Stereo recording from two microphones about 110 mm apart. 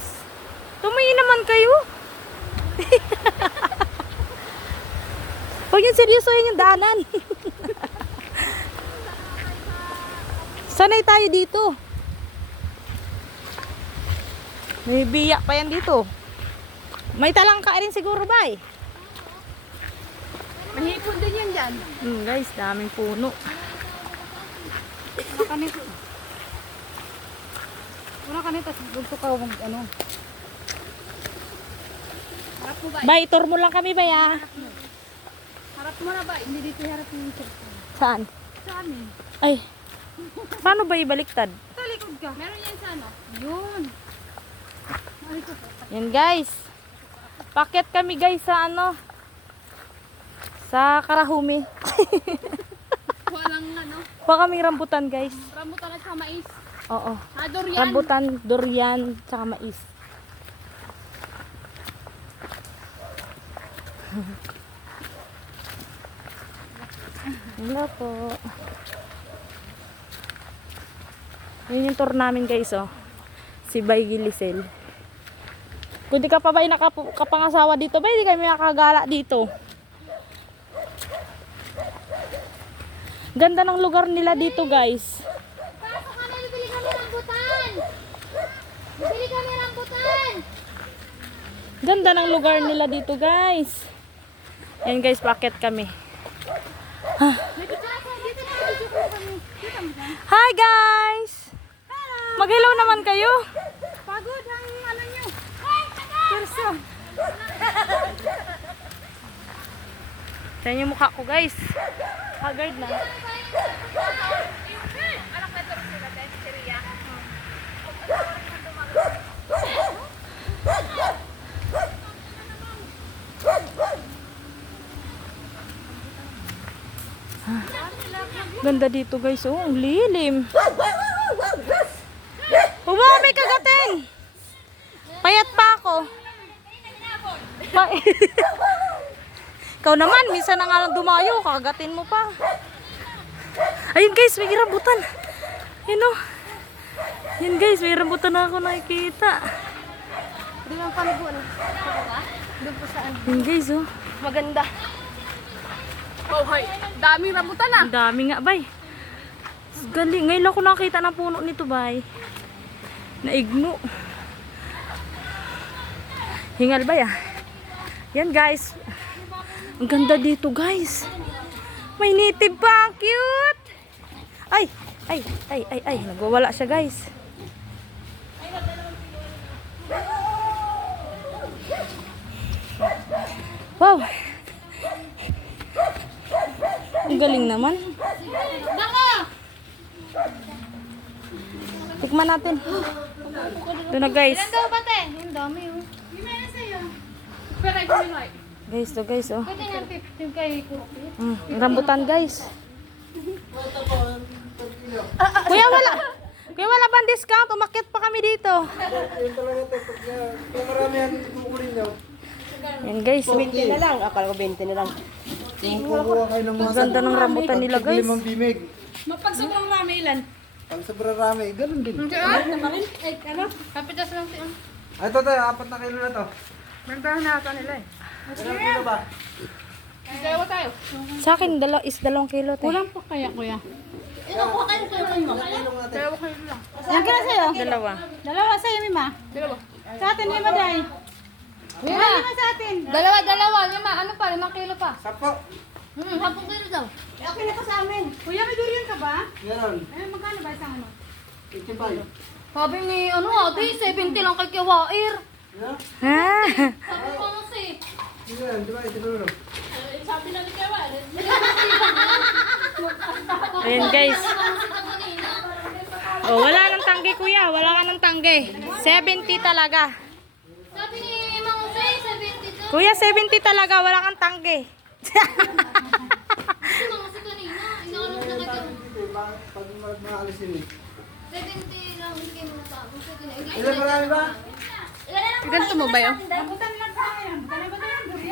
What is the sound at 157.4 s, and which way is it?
Speech, 20° right (ahead or behind).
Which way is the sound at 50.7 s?
10° right (ahead or behind).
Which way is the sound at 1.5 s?
20° right (ahead or behind).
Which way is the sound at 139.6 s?
25° right (ahead or behind).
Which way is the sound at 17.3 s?
60° right (ahead or behind).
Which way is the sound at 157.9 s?
15° left (ahead or behind).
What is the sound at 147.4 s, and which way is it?
Speech, 20° left (ahead or behind).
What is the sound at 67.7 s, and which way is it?
Speech, 30° right (ahead or behind).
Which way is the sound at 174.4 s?
25° right (ahead or behind).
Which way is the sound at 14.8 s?
25° right (ahead or behind).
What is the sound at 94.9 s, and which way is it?
Speech, 10° right (ahead or behind).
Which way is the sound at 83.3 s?
35° right (ahead or behind).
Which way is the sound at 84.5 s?
60° right (ahead or behind).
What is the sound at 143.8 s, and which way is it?
Bow-wow, 15° right (ahead or behind).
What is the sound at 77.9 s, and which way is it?
Speech, 55° right (ahead or behind).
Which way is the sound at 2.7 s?
5° left (ahead or behind).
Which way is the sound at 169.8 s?
40° right (ahead or behind).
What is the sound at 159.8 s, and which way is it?
Speech, 15° left (ahead or behind).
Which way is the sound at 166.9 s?
20° right (ahead or behind).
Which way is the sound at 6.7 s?
45° right (ahead or behind).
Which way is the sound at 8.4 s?
25° right (ahead or behind).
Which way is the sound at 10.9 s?
25° right (ahead or behind).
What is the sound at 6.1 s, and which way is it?
Speech, 35° right (ahead or behind).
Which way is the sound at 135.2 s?
10° right (ahead or behind).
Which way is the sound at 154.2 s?
10° right (ahead or behind).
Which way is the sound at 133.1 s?
30° right (ahead or behind).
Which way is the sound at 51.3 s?
30° right (ahead or behind).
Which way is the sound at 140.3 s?
5° right (ahead or behind).